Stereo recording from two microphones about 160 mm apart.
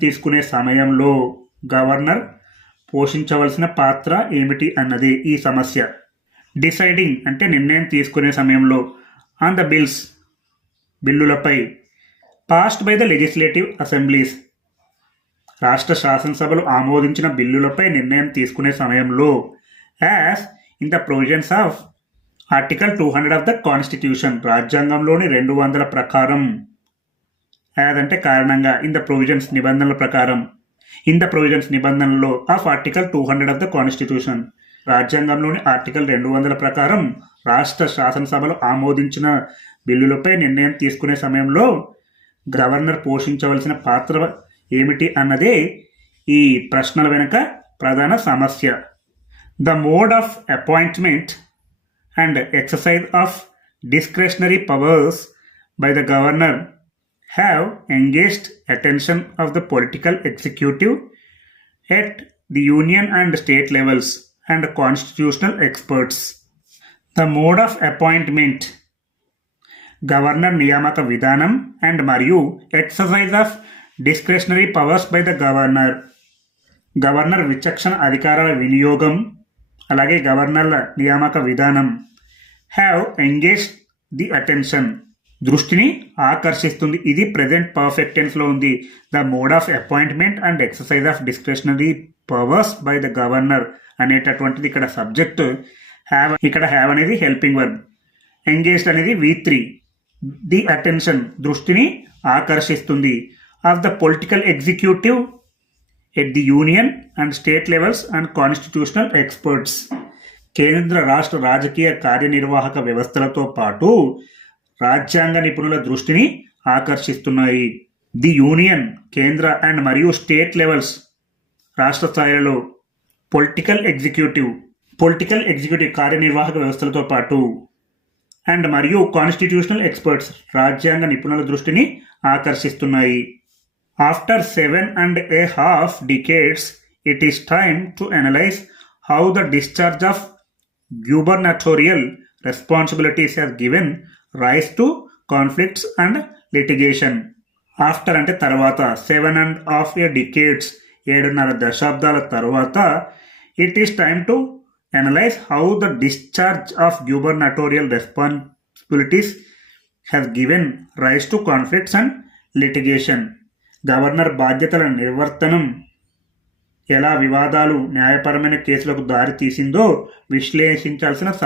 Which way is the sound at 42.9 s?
35° right (ahead or behind).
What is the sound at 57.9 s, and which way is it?
Speech, 30° right (ahead or behind).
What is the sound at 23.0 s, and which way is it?
Speech, 30° right (ahead or behind).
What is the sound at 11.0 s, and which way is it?
Speech, 30° right (ahead or behind).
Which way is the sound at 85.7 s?
30° right (ahead or behind).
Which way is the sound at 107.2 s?
25° right (ahead or behind).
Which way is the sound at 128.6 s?
30° right (ahead or behind).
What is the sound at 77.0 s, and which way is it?
Speech, 35° right (ahead or behind).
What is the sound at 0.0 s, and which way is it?
Speech, 35° right (ahead or behind).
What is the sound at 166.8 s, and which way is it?
Speech, 35° right (ahead or behind).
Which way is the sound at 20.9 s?
25° right (ahead or behind).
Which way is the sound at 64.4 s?
25° right (ahead or behind).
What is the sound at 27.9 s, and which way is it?
Speech, 30° right (ahead or behind).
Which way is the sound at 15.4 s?
35° right (ahead or behind).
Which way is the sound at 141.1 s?
25° right (ahead or behind).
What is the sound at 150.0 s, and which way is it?
Speech, 25° right (ahead or behind).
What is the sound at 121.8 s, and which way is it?
Speech, 30° right (ahead or behind).